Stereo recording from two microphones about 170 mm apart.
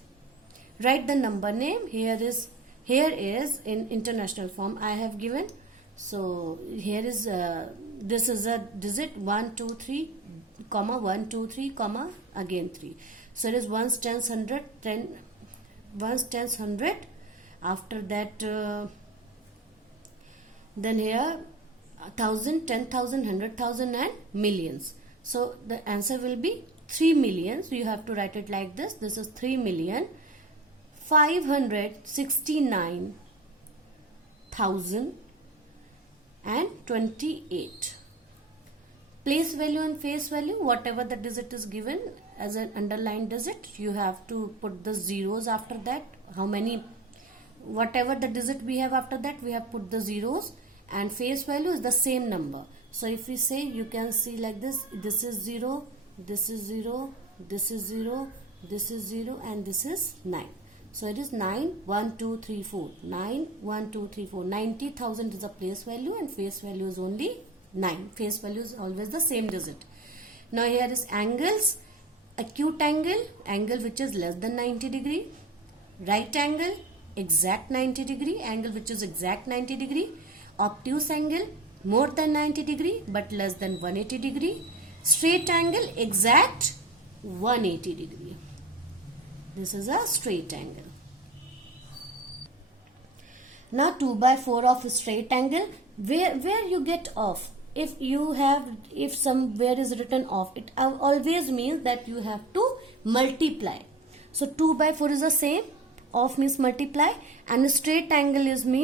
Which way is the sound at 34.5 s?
45° right (ahead or behind).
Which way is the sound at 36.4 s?
50° right (ahead or behind).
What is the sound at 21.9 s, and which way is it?
A woman's voice, 50° right (ahead or behind).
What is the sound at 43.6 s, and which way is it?
A woman's voice, 55° right (ahead or behind).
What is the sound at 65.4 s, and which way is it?
A woman's voice, 50° right (ahead or behind).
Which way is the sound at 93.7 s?
40° right (ahead or behind).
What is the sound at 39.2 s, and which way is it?
A woman's voice, 50° right (ahead or behind).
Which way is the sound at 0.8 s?
50° right (ahead or behind).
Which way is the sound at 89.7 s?
50° right (ahead or behind).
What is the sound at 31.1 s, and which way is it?
A woman's voice, 50° right (ahead or behind).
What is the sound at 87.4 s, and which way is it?
A woman's voice, 45° right (ahead or behind).